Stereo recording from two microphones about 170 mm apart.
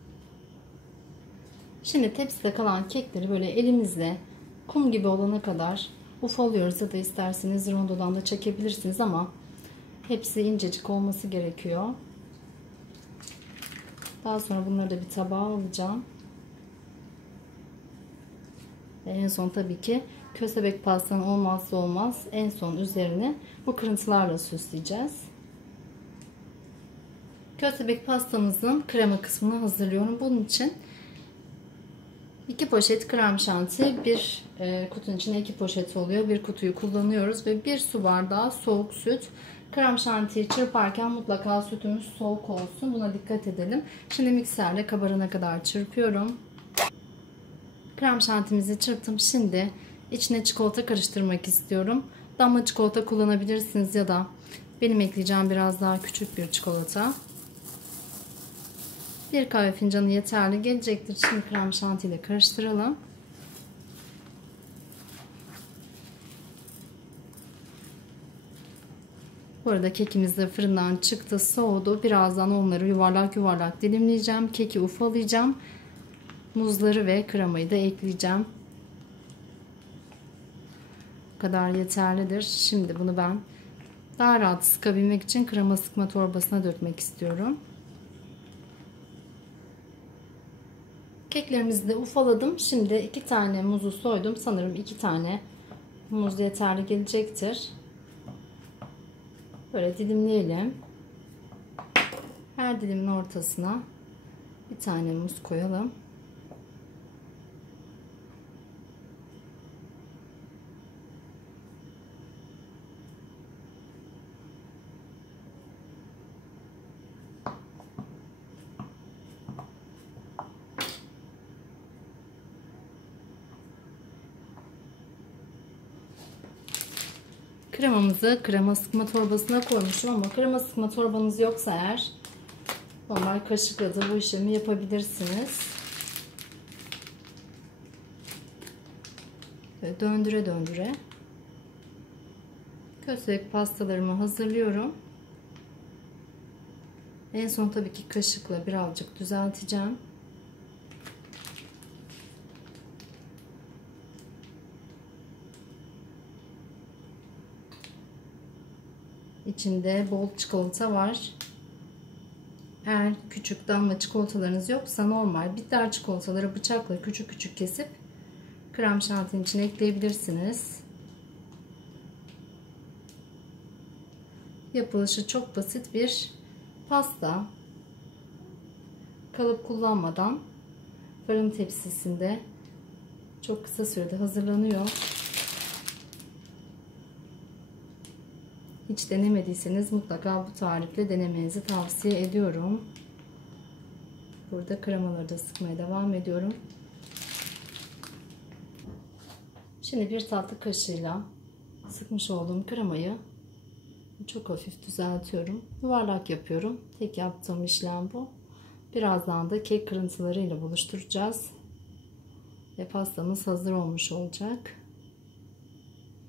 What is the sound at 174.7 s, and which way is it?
A woman's voice, 65° left (ahead or behind).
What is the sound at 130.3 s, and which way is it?
Speech, 40° left (ahead or behind).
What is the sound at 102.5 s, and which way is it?
A woman's voice, 45° left (ahead or behind).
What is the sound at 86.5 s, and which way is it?
A woman's voice, 65° left (ahead or behind).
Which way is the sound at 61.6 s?
50° left (ahead or behind).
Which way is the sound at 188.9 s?
65° left (ahead or behind).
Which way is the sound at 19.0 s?
45° left (ahead or behind).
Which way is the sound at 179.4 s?
45° left (ahead or behind).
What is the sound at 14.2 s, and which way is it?
A woman's voice, 45° left (ahead or behind).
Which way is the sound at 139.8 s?
55° left (ahead or behind).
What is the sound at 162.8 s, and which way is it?
Speech, 60° left (ahead or behind).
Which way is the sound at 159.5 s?
50° left (ahead or behind).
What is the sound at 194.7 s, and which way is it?
A woman's voice, 65° left (ahead or behind).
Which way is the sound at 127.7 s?
60° left (ahead or behind).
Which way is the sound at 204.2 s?
45° left (ahead or behind).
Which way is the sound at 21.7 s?
40° left (ahead or behind).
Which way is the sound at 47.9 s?
50° left (ahead or behind).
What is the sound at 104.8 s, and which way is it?
A woman's voice, 50° left (ahead or behind).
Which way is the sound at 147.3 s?
55° left (ahead or behind).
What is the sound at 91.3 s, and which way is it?
A woman's voice, 50° left (ahead or behind).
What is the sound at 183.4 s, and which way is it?
Speech, 50° left (ahead or behind).